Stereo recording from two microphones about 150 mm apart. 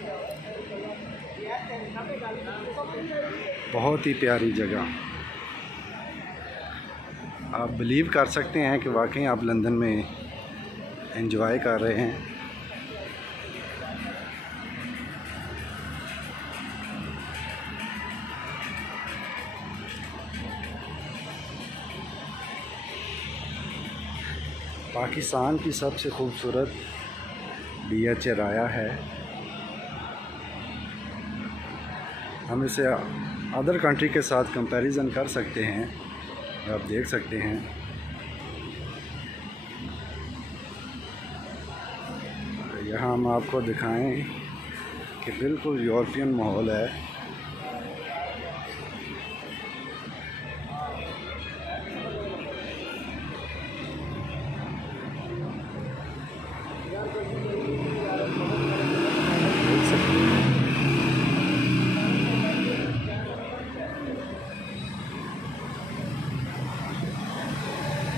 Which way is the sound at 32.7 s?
15° right (ahead or behind).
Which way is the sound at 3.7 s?
15° left (ahead or behind).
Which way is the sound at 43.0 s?
Centre (ahead or behind).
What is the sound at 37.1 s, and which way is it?
Speech, 15° right (ahead or behind).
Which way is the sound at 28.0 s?
15° right (ahead or behind).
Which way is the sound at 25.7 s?
20° right (ahead or behind).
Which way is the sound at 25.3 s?
Centre (ahead or behind).